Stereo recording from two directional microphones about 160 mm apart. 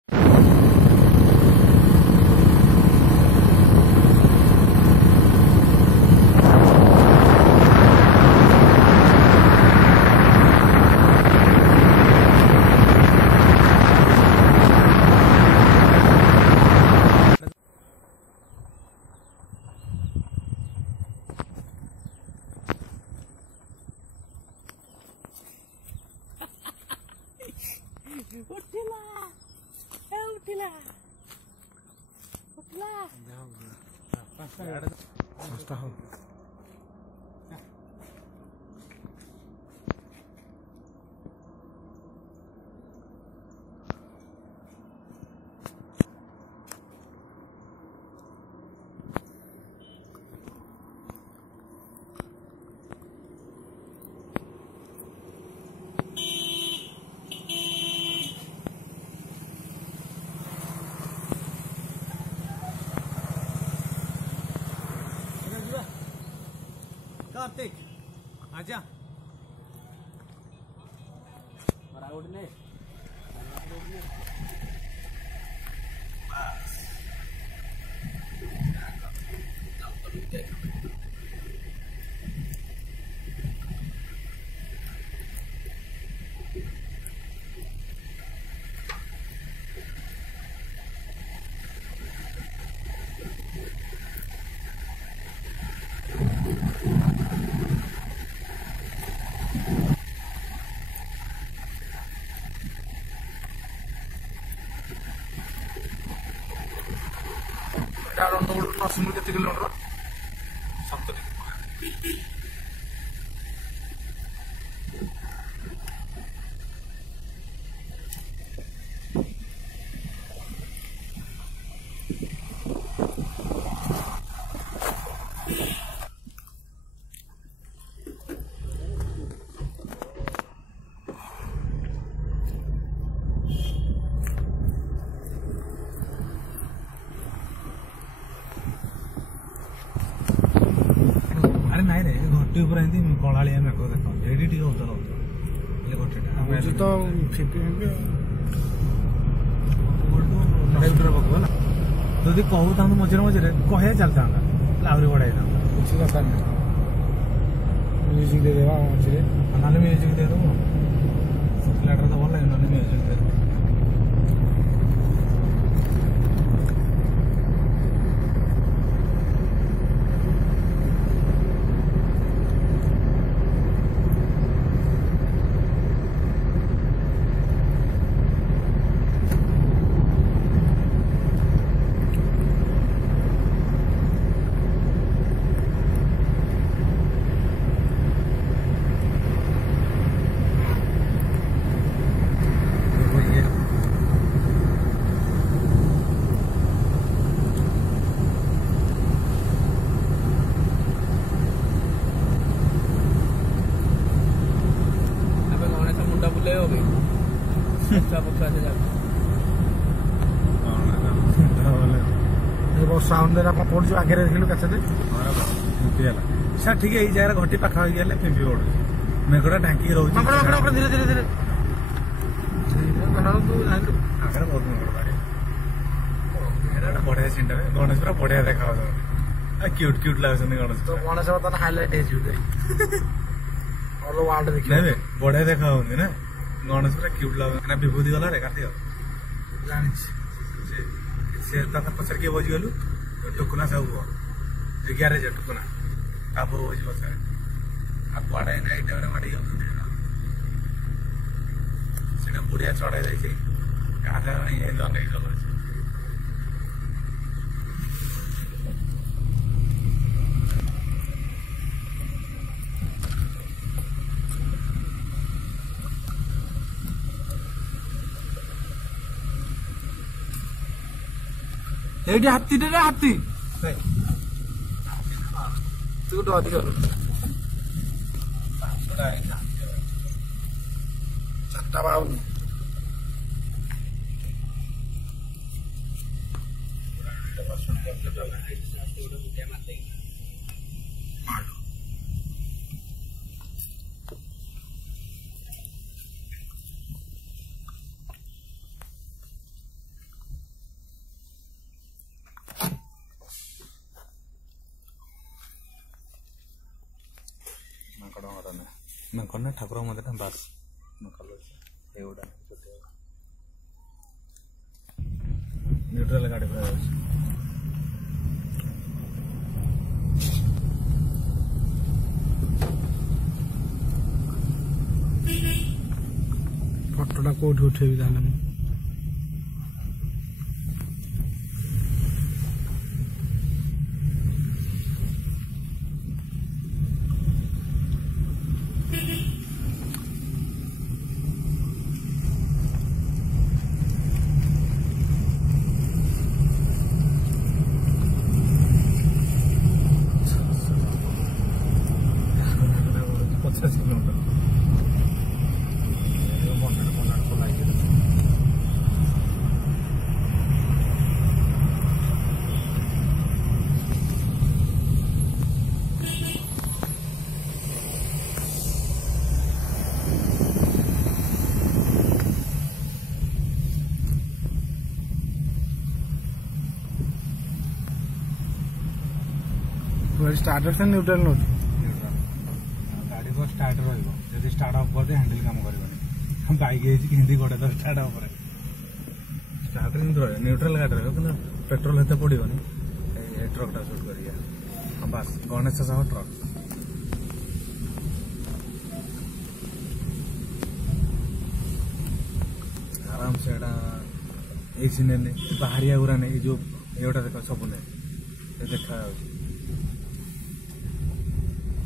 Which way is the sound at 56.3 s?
50° right (ahead or behind).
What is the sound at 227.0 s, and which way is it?
A man's voice, centre (ahead or behind).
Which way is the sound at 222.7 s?
Centre (ahead or behind).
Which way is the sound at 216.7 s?
10° left (ahead or behind).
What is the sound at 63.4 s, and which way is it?
Vehicle, 50° left (ahead or behind).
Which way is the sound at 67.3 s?
25° right (ahead or behind).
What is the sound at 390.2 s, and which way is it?
A man's voice, 20° left (ahead or behind).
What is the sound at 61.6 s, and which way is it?
Vehicle, 55° right (ahead or behind).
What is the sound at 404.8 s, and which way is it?
A man's voice, 15° left (ahead or behind).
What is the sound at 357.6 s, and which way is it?
Vehicle, 60° right (ahead or behind).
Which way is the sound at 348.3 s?
60° right (ahead or behind).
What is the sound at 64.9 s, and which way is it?
Vehicle, 10° left (ahead or behind).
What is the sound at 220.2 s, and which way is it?
Speech, 20° right (ahead or behind).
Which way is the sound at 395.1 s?
15° left (ahead or behind).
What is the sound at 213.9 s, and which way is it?
Speech, 20° right (ahead or behind).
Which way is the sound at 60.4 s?
25° right (ahead or behind).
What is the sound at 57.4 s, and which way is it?
Vehicle, 55° right (ahead or behind).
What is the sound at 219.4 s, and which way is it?
Speech, 10° left (ahead or behind).